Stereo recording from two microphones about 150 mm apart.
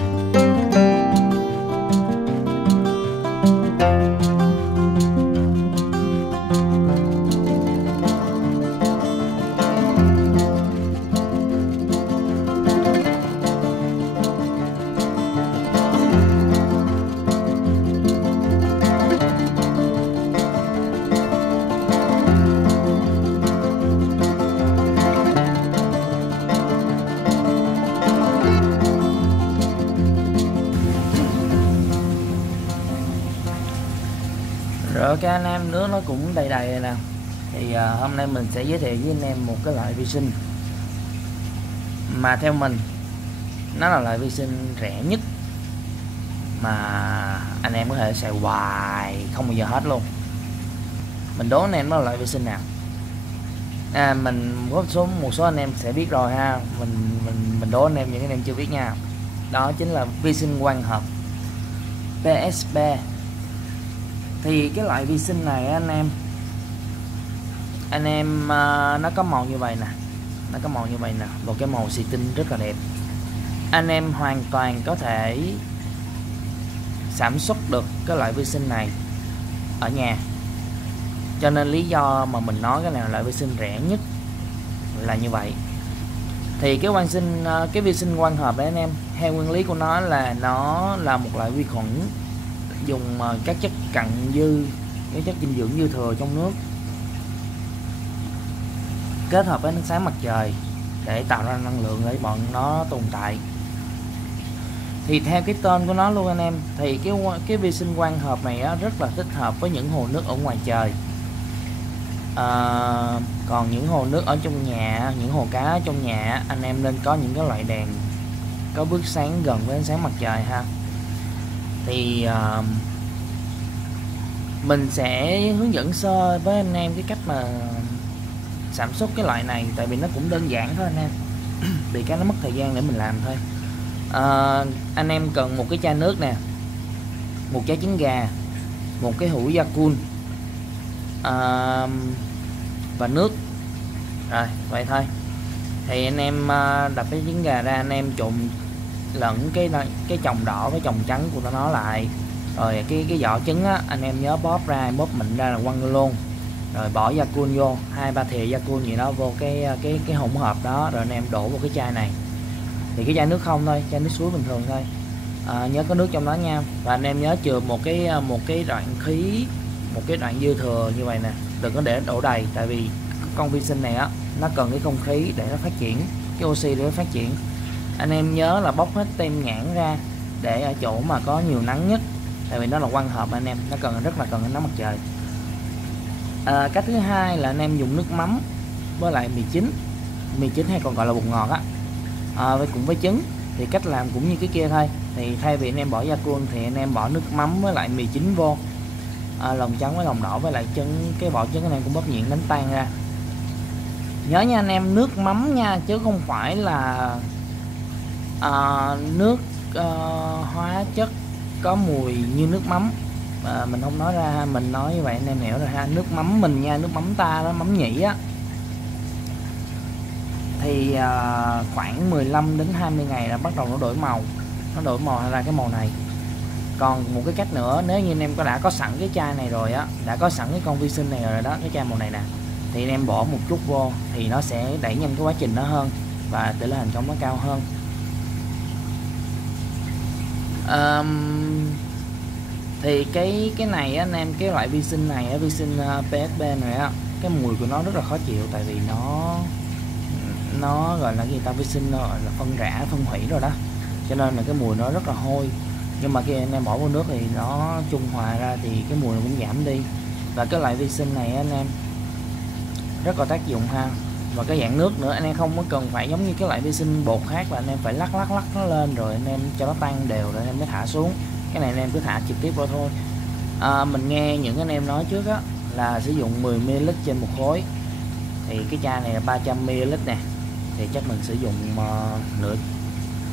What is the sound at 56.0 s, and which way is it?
Speech, 15° left (ahead or behind).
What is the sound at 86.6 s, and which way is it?
Speech, 5° right (ahead or behind).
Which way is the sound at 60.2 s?
Centre (ahead or behind).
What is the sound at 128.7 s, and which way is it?
Speech, 5° right (ahead or behind).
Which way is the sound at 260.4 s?
5° right (ahead or behind).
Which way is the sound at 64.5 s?
15° right (ahead or behind).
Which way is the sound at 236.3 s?
Centre (ahead or behind).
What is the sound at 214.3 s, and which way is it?
Speech, centre (ahead or behind).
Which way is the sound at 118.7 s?
Centre (ahead or behind).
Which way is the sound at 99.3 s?
Centre (ahead or behind).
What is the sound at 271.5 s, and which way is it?
Speech, 5° right (ahead or behind).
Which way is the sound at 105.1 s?
Centre (ahead or behind).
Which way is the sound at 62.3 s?
Centre (ahead or behind).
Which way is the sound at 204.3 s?
5° left (ahead or behind).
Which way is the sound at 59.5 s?
15° left (ahead or behind).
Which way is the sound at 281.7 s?
Centre (ahead or behind).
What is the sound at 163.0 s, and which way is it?
Speech, 10° left (ahead or behind).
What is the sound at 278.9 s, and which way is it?
Speech, 5° right (ahead or behind).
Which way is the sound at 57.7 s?
5° left (ahead or behind).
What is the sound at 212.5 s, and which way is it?
Speech, centre (ahead or behind).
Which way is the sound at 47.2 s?
5° right (ahead or behind).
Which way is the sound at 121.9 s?
5° right (ahead or behind).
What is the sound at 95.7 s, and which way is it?
Speech, 15° left (ahead or behind).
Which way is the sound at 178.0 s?
5° right (ahead or behind).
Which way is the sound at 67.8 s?
5° left (ahead or behind).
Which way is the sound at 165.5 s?
5° left (ahead or behind).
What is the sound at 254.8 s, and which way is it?
Speech, centre (ahead or behind).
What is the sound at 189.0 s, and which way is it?
Speech, centre (ahead or behind).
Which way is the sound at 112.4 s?
Centre (ahead or behind).